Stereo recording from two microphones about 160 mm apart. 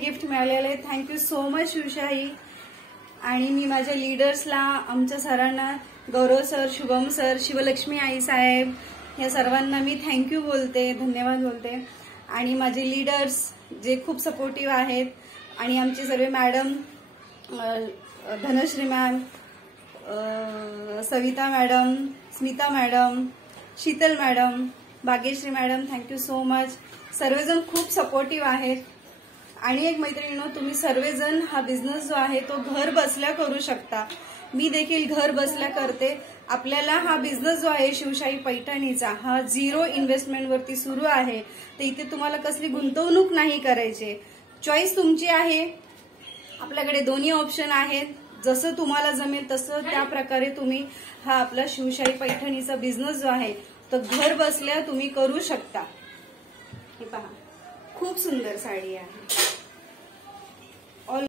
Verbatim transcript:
Gift मिळालेलं आहे. Thank you so much Shivshahi. आणि मी माझ्या लीडर्सला, आमच्या सरांना, गौरव सर, शुभम सर, शिवलक्ष्मी आई साहेब, या सर्वांना मी थँक्यू बोलते, धन्यवाद बोलते. आणि माझे लीडर्स जे खूप सपोर्टिव्ह आहेत, आणि आमचे सर्व madam, Dhanashree ma'am, Savita madam, Smita madam, शीतल madam, Bhagyashree madam, thank you so much. सर्वजण खूप सपोर्टिव्ह आहेत. आणि एक मैत्रिणींनो, तुम्ही सर्वजण हा बिझनेस जो आहे तो घर बसल्या करू शकता. मी देखील घर बसल्या करते. आपल्याला हा बिझनेस जो आहे शिवशाही पैठणीचा, हा झिरो इन्व्हेस्टमेंटवरती सुरू आहे. तर इथे तुम्हाला कसली गुंतवणूक नाही करायची. चॉईस तुमची आहे. आपल्याकडे दोन्ही ऑप्शन आहेत. जसं तुम्हाला जमेल तसं त्या प्रकारे तुम्ही हा आपला शिवशाही पैठणीचा बिझनेस जो आहे तो घर बसल्या तुम्ही करू शकता. हे पहा, खूप सुंदर साडी आहे. ऑल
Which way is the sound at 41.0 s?
20° left (ahead or behind).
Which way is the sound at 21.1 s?
20° left (ahead or behind).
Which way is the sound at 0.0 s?
20° left (ahead or behind).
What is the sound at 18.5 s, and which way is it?
A woman's voice, 20° left (ahead or behind).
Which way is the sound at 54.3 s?
20° left (ahead or behind).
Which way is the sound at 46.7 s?
20° left (ahead or behind).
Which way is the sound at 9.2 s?
20° left (ahead or behind).